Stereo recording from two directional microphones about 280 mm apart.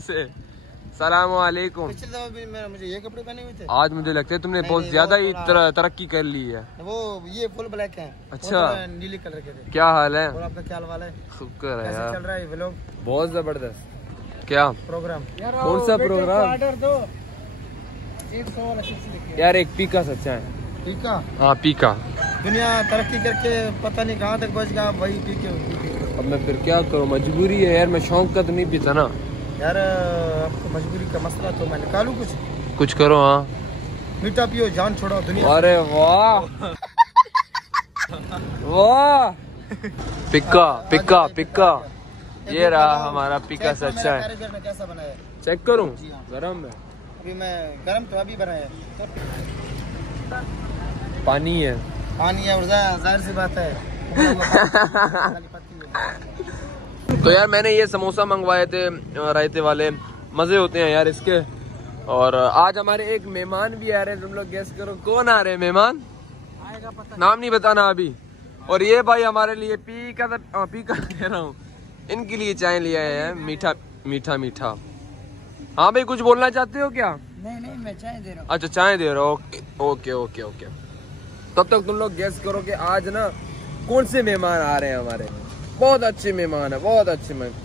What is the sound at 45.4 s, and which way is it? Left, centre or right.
Snicker, centre.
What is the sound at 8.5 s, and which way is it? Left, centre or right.
Speech, centre.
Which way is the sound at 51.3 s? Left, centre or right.
Centre.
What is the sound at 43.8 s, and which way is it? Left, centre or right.
Speech, centre.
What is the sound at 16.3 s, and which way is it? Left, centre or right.
Speech, left.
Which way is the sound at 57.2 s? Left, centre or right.
Centre.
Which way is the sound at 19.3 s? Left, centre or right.
Centre.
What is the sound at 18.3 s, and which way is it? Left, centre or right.
Speech, left.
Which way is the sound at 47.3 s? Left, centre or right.
Right.